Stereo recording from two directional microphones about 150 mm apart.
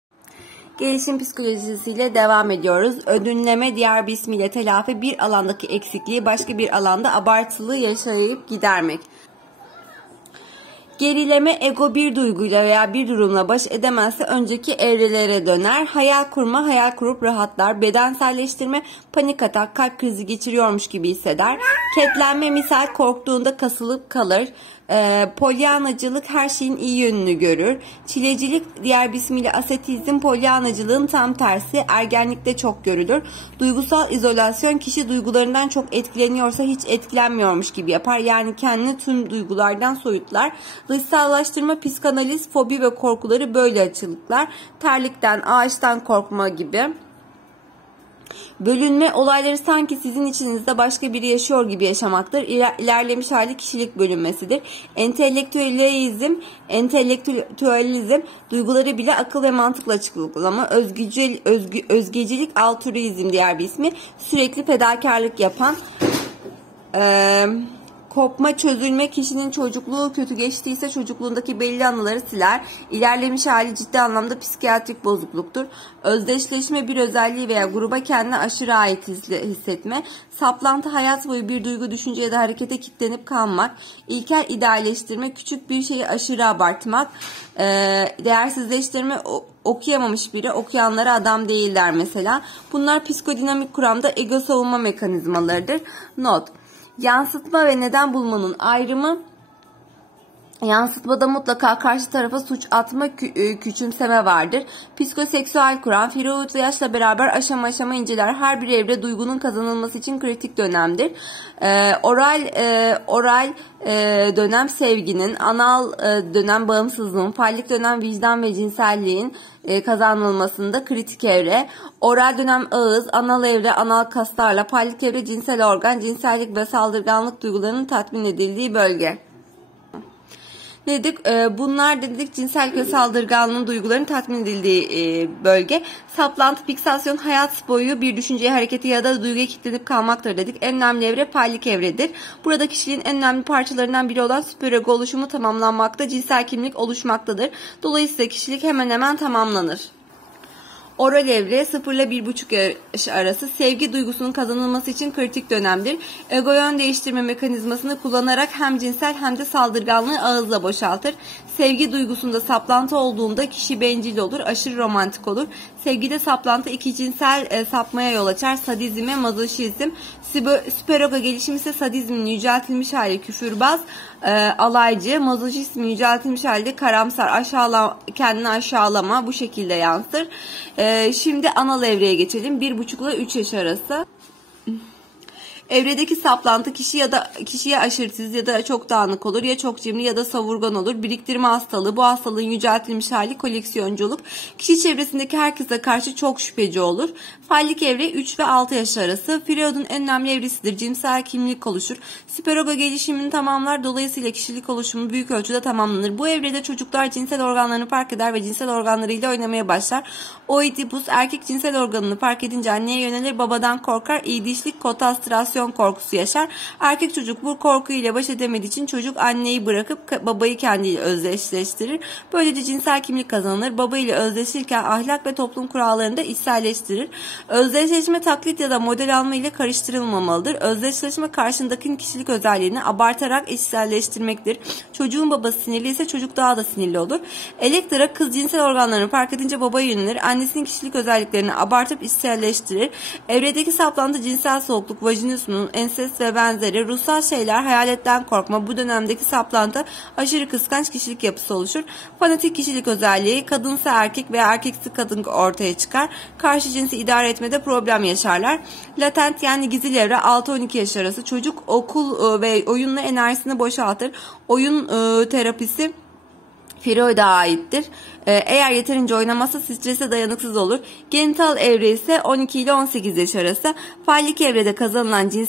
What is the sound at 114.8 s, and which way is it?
A woman's voice, 30° right (ahead or behind).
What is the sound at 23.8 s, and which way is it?
Speech, 35° right (ahead or behind).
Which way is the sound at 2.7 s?
45° right (ahead or behind).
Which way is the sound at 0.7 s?
15° right (ahead or behind).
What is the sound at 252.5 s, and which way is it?
A woman's voice, 10° right (ahead or behind).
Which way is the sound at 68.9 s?
40° right (ahead or behind).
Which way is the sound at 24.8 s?
45° right (ahead or behind).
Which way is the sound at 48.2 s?
50° right (ahead or behind).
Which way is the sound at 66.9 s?
45° right (ahead or behind).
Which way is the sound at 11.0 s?
40° right (ahead or behind).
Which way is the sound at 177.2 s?
Centre (ahead or behind).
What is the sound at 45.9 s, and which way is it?
A woman's voice, 25° right (ahead or behind).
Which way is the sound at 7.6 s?
30° right (ahead or behind).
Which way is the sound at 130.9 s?
35° right (ahead or behind).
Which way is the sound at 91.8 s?
30° right (ahead or behind).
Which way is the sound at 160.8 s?
15° right (ahead or behind).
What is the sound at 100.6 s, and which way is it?
A woman's voice, 25° right (ahead or behind).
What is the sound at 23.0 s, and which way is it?
Speech, 50° right (ahead or behind).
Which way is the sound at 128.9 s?
20° right (ahead or behind).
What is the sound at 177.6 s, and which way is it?
A woman's voice, 15° right (ahead or behind).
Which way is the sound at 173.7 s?
15° right (ahead or behind).